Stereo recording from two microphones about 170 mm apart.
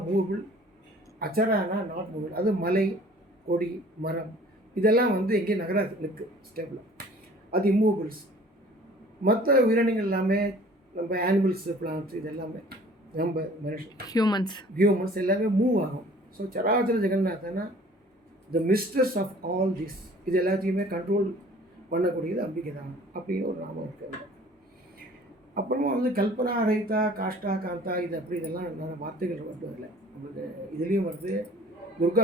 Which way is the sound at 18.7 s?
60° right (ahead or behind).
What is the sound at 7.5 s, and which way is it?
A man's voice, 60° right (ahead or behind).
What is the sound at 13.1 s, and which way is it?
A man's voice, 60° right (ahead or behind).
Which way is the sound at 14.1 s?
25° left (ahead or behind).